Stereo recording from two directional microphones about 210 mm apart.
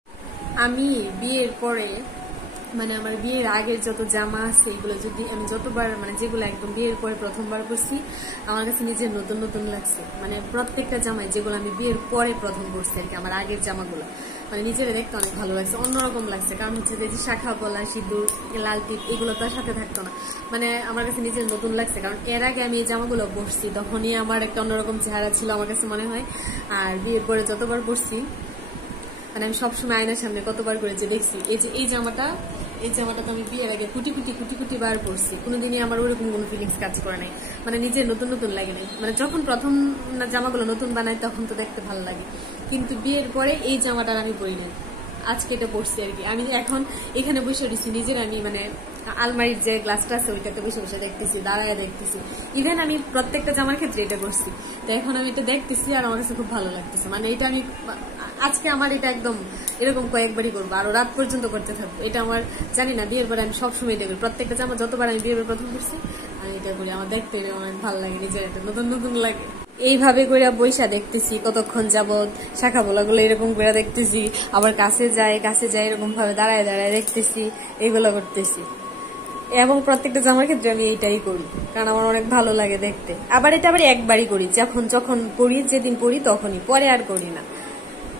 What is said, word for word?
আমি বিয়ের পরে মানে আমার বিয়ের আগের যত জামা আছে এগুলো যদি আমি যতবার মানে যেগুলো একদম বিয়ের পরে প্রথমবার পরছি আমার কাছে নিজের নতুন নতুন লাগছে। মানে প্রত্যেকটা জামাই যেগুলো আমি বিয়ের পরে প্রথম পরছি আর কি, আমার আগের জামাগুলো মানে নিজেরা দেখতে অনেক ভালো লাগছে, অন্যরকম লাগছে। কারণ হচ্ছে যে শাখা পলা, সিঁদুর, লাল টিপ এগুলো তার সাথে থাকতো না, মানে আমার কাছে নিজের নতুন লাগছে। কারণ এর আগে আমি এই জামাগুলো পরছি তখনই আমার একটা অন্যরকম চেহারা ছিল আমার কাছে মনে হয়। আর বিয়ের পরে যতবার পরছি মানে আমি সবসময় আয়নার সামনে কতবার করে যে দেখছি এই যে এই জামাটা এই জামাটা তো আমি বিয়ের আগে কুটি কুটি কুটি কুটি বার পরছি, কোনোদিনই আমার ওরকম কোনো ফিলিংস কাজ করে নাই, মানে নিজের নতুন নতুন লাগে নাই। মানে যখন প্রথম জামাগুলো নতুন বানাই তখন তো দেখতে ভালো লাগে, কিন্তু বিয়ের পরে এই জামাটার আমি পরি নাই, আজকে এটা পরছি আর কি। আমি এখন এখানে বসে রয়েছি নিজের, আমি মানে আলমারির যে গ্লাসটা আছে ওইটাতে বসে বসে দেখতেছি, দাঁড়ায় দেখতেছি। ইভেন আমি প্রত্যেকটা জামার ক্ষেত্রে এটা করছি, তো এখন আমি এটা দেখতেছি আর আমার কাছে খুব ভালো লাগতেছে। মানে এটা আমি আজকে আমার এটা একদম এরকম কয়েকবারই করবো, আরো রাত পর্যন্ত করতে থাকবো। এটা আমার জানি না বিয়ের পরে আমি সবসময় এটা করি, প্রত্যেকটা জামা যতবার আমি বিয়ের পরে প্রথম করছি আমি এটা করি, আমার দেখতে অনেক ভালো লাগে, নিজের একটা নতুন নতুন লাগে। এইভাবে করে বৈশা দেখতেছি কতক্ষণ যাবত, শাখা পোলাগুলো এরকম করে দেখতেছি, আবার কাছে যায় কাছে যায় এরকম ভাবে দাঁড়ায় দাঁড়ায় দেখতেছি, এগুলো করতেছি। এবং প্রত্যেকটা জামার ক্ষেত্রে আমি এইটাই করি কারণ আমার অনেক ভালো লাগে দেখতে। আবার এটা আবার একবারই করি, যখন যখন পরি যেদিন পরি তখনই, পরে আর করি না।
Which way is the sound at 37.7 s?
10° right (ahead or behind).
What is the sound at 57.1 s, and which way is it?
A woman's voice, 20° right (ahead or behind).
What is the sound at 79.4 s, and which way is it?
A woman's voice, 15° right (ahead or behind).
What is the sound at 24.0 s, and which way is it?
A woman's voice, 20° right (ahead or behind).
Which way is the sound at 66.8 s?
20° right (ahead or behind).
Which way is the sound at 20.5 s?
15° right (ahead or behind).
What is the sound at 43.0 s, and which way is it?
A woman's voice, 20° right (ahead or behind).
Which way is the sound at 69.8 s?
15° right (ahead or behind).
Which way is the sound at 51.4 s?
15° right (ahead or behind).